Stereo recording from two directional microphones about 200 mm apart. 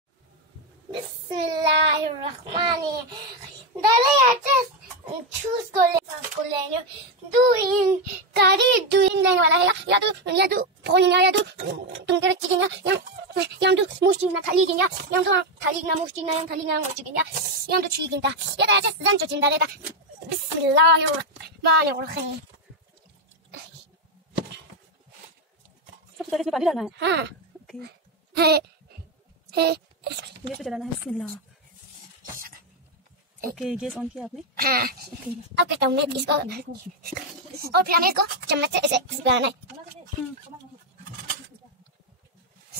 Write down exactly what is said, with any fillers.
Bismillahirrahmanirrahim. Daddy, I just choose को लेने तू इन कारी तू इन लेने वाला है या तू या तू फोन या या तू तुम तेरे चिकन या yang yang tu musti na thali gin ya yang tu thali na musti na yang thali na ngoi chicken ya yang tu chui gin ta ya da just zan chu chin da da Bismillahirrahmanirrahim. सबसे पहले इसमें पानी डालना है हाँ okay है है gas पे चलाना है बिस्मिल्लाह ओके गैस ऑन किया आपने हाँ ओके अब करता हूँ मैं इसको और फिर हमें इसको चम्मच से ऐसे बनाना है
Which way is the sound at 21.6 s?
55° right (ahead or behind).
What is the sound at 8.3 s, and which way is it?
A child's voice, 55° right (ahead or behind).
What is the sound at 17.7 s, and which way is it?
A child's voice, 55° right (ahead or behind).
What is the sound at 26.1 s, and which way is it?
Speech, centre (ahead or behind).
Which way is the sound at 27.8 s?
55° right (ahead or behind).